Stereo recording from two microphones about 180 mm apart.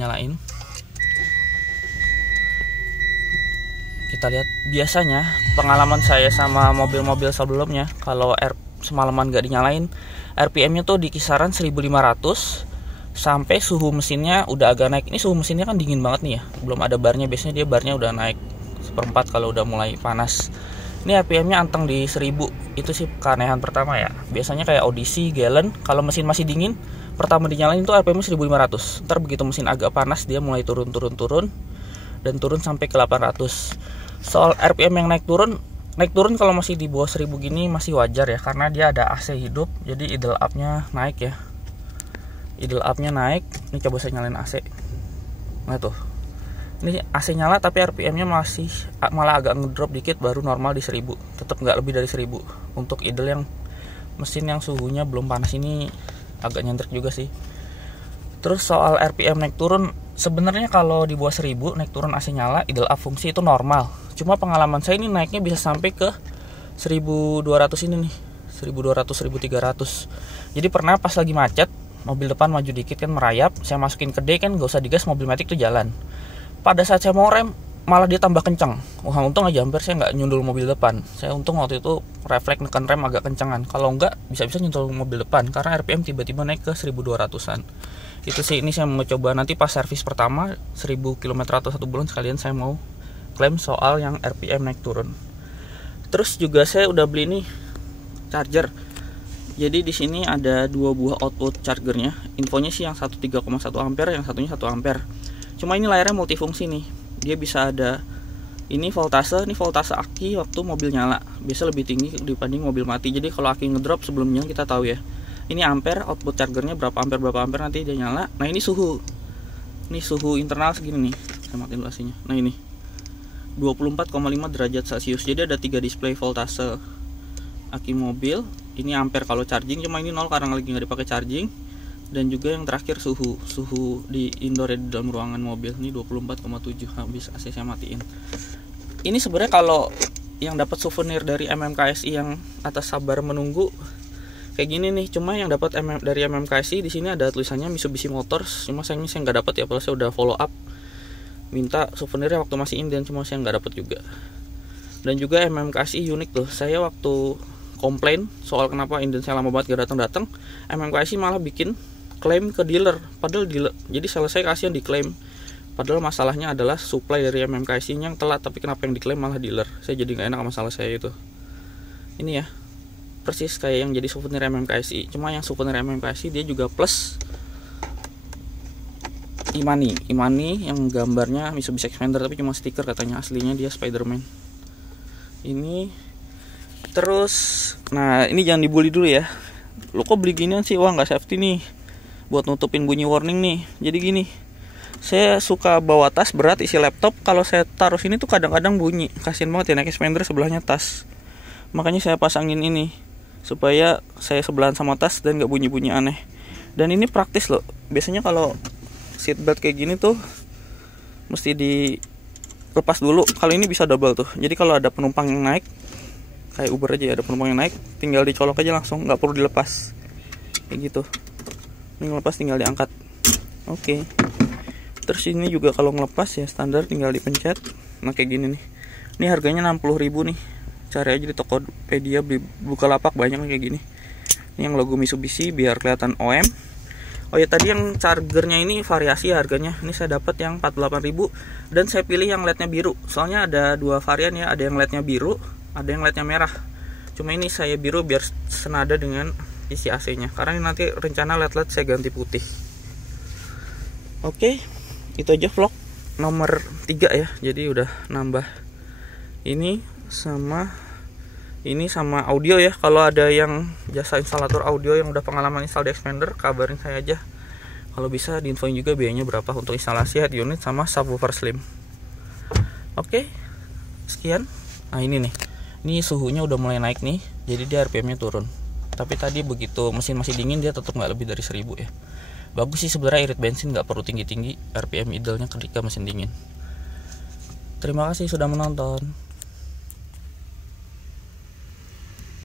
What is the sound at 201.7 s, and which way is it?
Speech, 5° right (ahead or behind).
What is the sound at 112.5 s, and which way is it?
Speech, centre (ahead or behind).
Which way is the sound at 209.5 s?
10° right (ahead or behind).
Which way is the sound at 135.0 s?
Centre (ahead or behind).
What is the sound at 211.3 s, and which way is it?
Speech, 10° right (ahead or behind).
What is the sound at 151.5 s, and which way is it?
Speech, centre (ahead or behind).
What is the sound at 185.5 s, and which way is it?
Speech, 5° right (ahead or behind).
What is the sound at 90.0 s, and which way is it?
Speech, centre (ahead or behind).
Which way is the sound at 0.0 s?
Centre (ahead or behind).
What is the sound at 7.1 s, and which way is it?
Speech, 10° right (ahead or behind).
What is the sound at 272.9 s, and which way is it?
Speech, 10° right (ahead or behind).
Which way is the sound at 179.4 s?
5° right (ahead or behind).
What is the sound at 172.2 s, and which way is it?
Speech, centre (ahead or behind).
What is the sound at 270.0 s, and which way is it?
Speech, 15° right (ahead or behind).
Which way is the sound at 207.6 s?
5° left (ahead or behind).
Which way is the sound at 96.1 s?
5° right (ahead or behind).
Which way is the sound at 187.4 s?
10° right (ahead or behind).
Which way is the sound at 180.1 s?
5° right (ahead or behind).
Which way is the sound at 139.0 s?
5° right (ahead or behind).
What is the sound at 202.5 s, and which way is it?
Speech, 5° right (ahead or behind).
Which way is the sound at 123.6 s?
5° left (ahead or behind).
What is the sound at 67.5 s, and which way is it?
Speech, 5° right (ahead or behind).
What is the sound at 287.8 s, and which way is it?
Speech, 5° right (ahead or behind).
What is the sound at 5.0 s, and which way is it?
Speech, 25° left (ahead or behind).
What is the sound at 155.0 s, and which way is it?
Speech, centre (ahead or behind).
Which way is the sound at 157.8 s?
Centre (ahead or behind).